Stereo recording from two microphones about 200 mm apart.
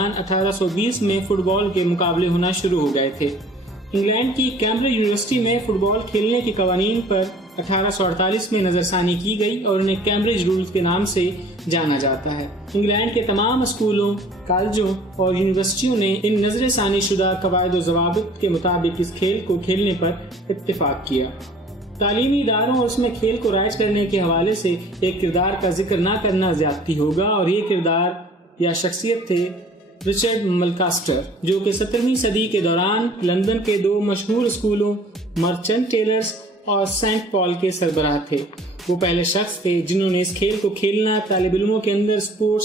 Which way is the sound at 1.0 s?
20° left (ahead or behind).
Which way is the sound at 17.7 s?
Centre (ahead or behind).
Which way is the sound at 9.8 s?
25° left (ahead or behind).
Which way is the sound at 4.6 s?
35° left (ahead or behind).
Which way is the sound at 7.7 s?
30° left (ahead or behind).